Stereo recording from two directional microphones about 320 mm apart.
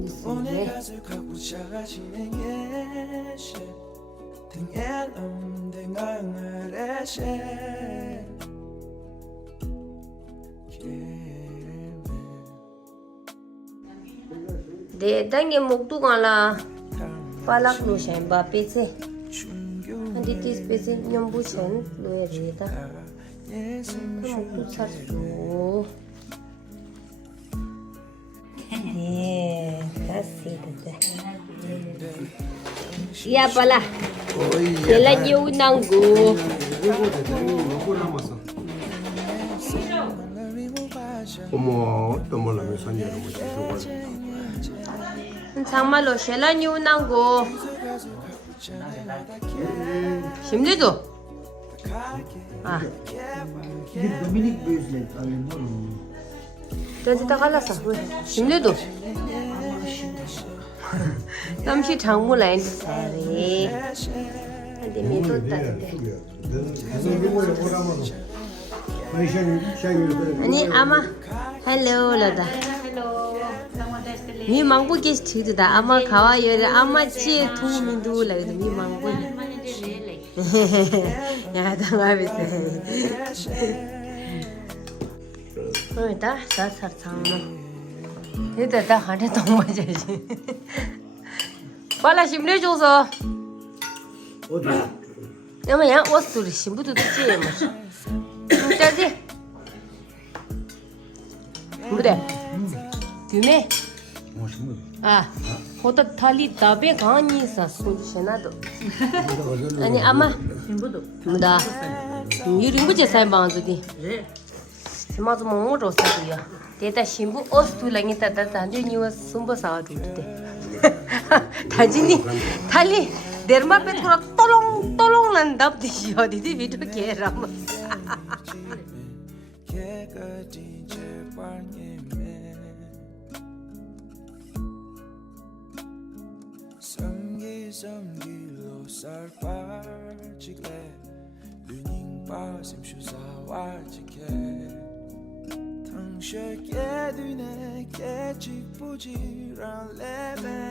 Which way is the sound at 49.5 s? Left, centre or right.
Centre.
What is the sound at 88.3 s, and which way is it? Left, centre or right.
Speech, centre.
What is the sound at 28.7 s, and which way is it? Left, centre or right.
Speech, centre.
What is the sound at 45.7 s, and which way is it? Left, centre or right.
Speech, centre.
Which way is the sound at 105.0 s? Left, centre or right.
Right.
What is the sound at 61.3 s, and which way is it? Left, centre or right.
Speech, centre.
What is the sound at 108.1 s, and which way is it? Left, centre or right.
Speech, centre.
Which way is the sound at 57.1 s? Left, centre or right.
Centre.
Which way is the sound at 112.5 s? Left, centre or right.
Centre.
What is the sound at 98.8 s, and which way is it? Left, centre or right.
Speech, centre.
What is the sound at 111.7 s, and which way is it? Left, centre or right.
Music, centre.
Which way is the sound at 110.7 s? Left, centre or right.
Centre.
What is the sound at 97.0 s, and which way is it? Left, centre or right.
Speech, left.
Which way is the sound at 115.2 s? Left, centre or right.
Centre.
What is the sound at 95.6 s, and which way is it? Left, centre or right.
Speech, centre.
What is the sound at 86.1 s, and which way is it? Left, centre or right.
Speech, centre.